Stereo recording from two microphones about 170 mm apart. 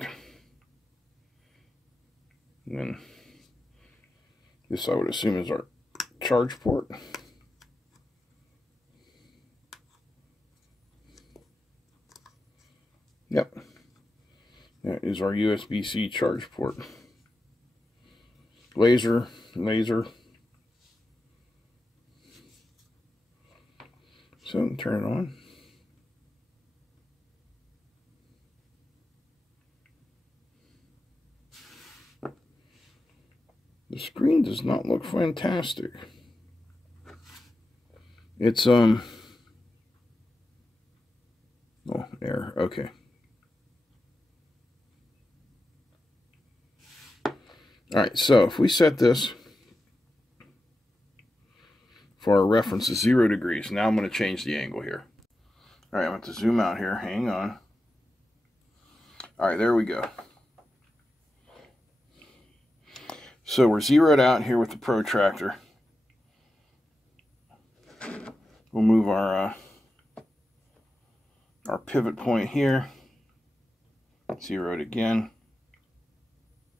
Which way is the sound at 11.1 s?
Centre (ahead or behind).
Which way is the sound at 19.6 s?
25° left (ahead or behind).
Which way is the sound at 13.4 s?
Centre (ahead or behind).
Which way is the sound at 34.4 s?
30° left (ahead or behind).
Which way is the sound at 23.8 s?
Centre (ahead or behind).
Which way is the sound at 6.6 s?
Centre (ahead or behind).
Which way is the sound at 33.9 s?
30° left (ahead or behind).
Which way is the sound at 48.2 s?
25° left (ahead or behind).